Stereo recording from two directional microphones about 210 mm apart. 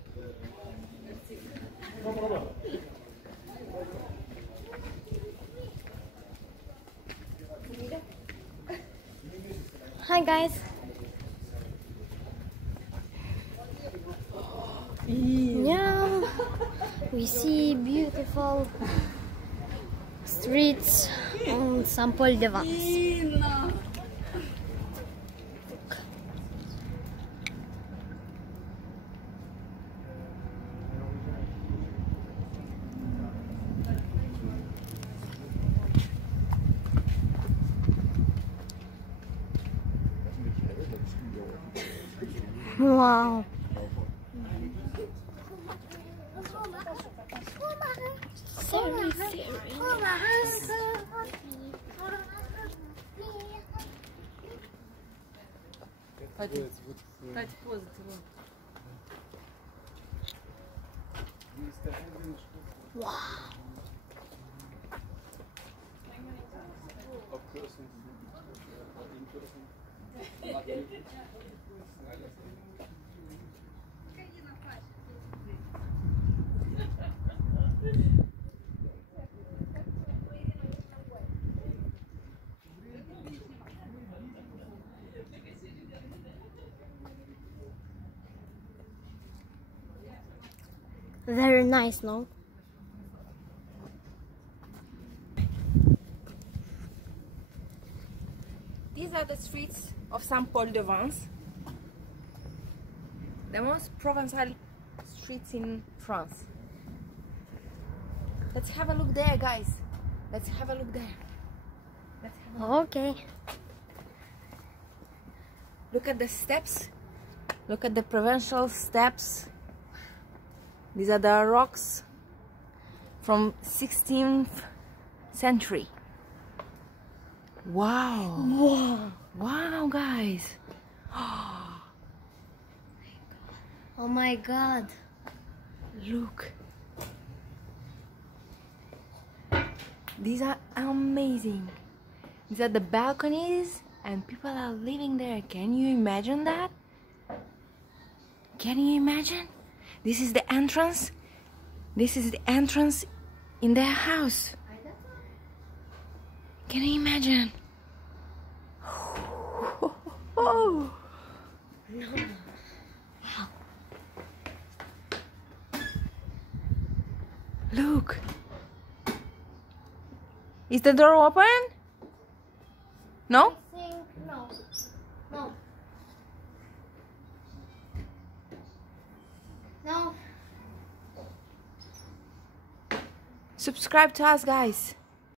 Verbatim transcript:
Hi guys. Yeah, we see beautiful streets on Saint-Paul-de-Vence. Wow. Very serious. Dайте позу. Wow. Very nice, no? These are the streets of Saint-Paul-de-Vence, the most provincial streets in France. Let's have a look there, guys. Let's have a look there. Let's have a look. Okay. Look at the steps. Look at the provincial steps. These are the rocks from sixteenth century. Wow. Wow. Wow, guys. Oh my God. Look. These are amazing. These are the balconies and people are living there. Can you imagine that? Can you imagine? This is the entrance. This is the entrance in their house. Can you imagine? Oh. No. Wow. Look. Is the door open? No? I think no. No. No. Subscribe to us, guys.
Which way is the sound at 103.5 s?
50° right (ahead or behind).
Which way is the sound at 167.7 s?
Centre (ahead or behind).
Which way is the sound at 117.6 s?
25° right (ahead or behind).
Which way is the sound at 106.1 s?
10° left (ahead or behind).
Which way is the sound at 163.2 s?
35° left (ahead or behind).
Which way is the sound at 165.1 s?
5° left (ahead or behind).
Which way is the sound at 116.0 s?
40° right (ahead or behind).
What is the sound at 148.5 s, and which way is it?
A woman's voice, 5° right (ahead or behind).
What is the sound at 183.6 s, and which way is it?
A woman's voice, centre (ahead or behind).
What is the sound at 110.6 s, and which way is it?
Speech, 45° right (ahead or behind).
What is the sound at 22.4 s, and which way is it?
Speech, centre (ahead or behind).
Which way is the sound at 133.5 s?
40° left (ahead or behind).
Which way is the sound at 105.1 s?
20° right (ahead or behind).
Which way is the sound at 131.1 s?
Centre (ahead or behind).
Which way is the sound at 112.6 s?
Centre (ahead or behind).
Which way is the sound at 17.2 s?
20° right (ahead or behind).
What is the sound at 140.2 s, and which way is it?
A woman's voice, 15° right (ahead or behind).